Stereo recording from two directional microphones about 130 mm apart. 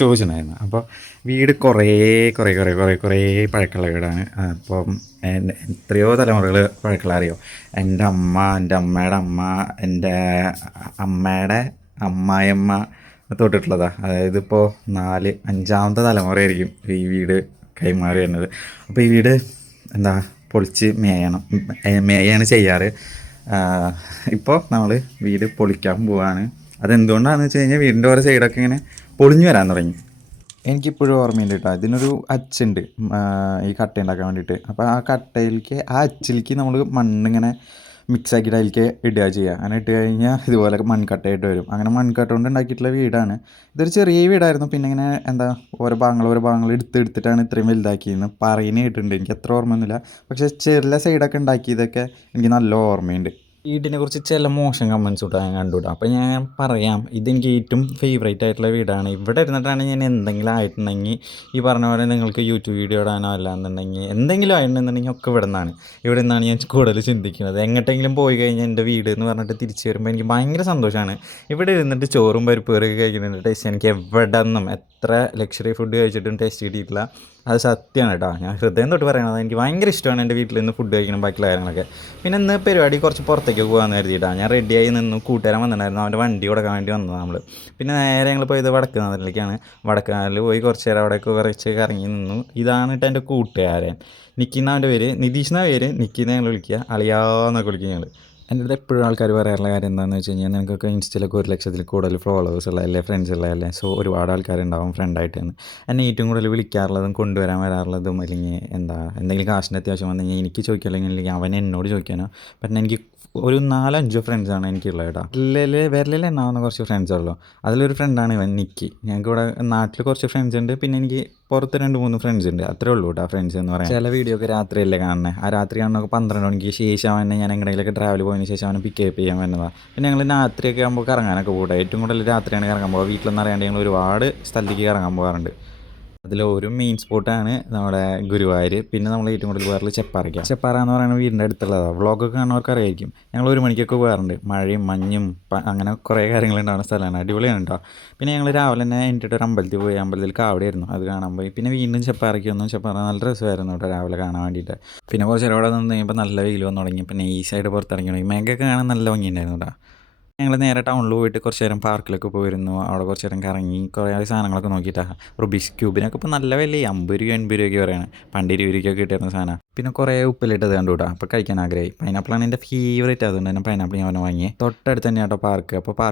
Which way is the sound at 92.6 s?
30° left (ahead or behind).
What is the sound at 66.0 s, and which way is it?
Speech, 20° left (ahead or behind).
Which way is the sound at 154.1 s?
25° left (ahead or behind).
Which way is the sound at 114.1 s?
30° left (ahead or behind).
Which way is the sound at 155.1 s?
40° left (ahead or behind).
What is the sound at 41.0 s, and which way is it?
Speech, 35° left (ahead or behind).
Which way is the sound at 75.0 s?
30° left (ahead or behind).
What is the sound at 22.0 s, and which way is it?
Speech, 15° right (ahead or behind).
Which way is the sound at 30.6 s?
35° left (ahead or behind).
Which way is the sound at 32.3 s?
25° left (ahead or behind).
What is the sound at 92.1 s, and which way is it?
Speech, 20° left (ahead or behind).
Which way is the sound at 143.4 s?
30° left (ahead or behind).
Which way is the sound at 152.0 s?
45° left (ahead or behind).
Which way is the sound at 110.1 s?
30° left (ahead or behind).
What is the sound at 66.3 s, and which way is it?
Speech, 40° left (ahead or behind).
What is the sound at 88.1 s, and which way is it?
Speech, 20° left (ahead or behind).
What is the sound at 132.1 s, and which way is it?
Speech, 40° left (ahead or behind).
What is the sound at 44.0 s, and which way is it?
Speech, 30° left (ahead or behind).